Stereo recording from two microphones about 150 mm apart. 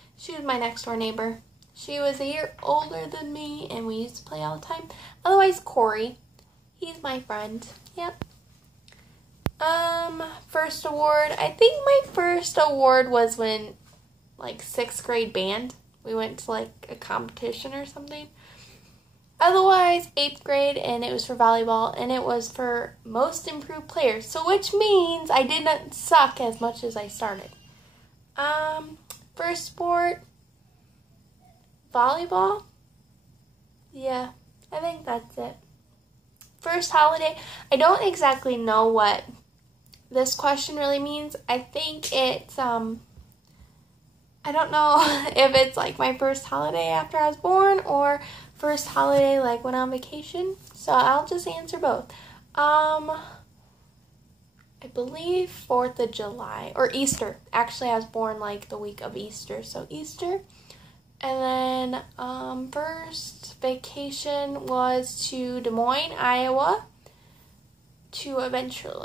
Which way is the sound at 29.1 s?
Centre (ahead or behind).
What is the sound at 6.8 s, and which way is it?
Speech, centre (ahead or behind).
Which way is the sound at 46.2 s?
5° left (ahead or behind).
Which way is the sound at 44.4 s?
5° left (ahead or behind).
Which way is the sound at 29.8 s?
Centre (ahead or behind).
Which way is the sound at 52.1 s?
Centre (ahead or behind).